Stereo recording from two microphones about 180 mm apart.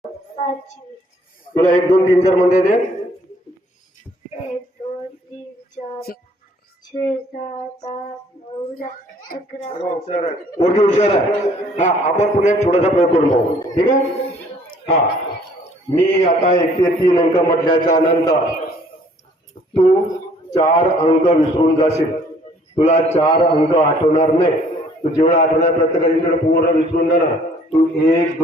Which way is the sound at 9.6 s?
35° left (ahead or behind).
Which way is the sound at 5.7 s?
60° left (ahead or behind).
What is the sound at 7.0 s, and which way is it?
A man's voice, 40° left (ahead or behind).